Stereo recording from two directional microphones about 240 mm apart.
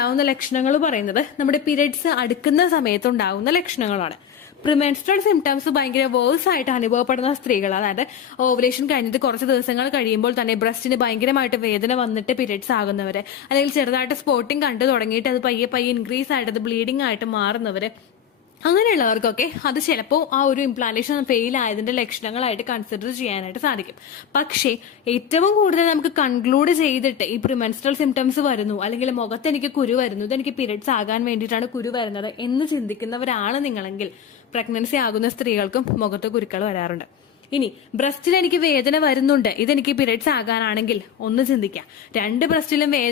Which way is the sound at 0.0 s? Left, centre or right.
Left.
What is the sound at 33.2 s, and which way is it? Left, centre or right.
A woman's voice, left.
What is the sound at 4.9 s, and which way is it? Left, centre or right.
A woman's voice, left.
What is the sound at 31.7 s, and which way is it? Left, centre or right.
A woman's voice, centre.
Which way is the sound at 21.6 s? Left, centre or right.
Left.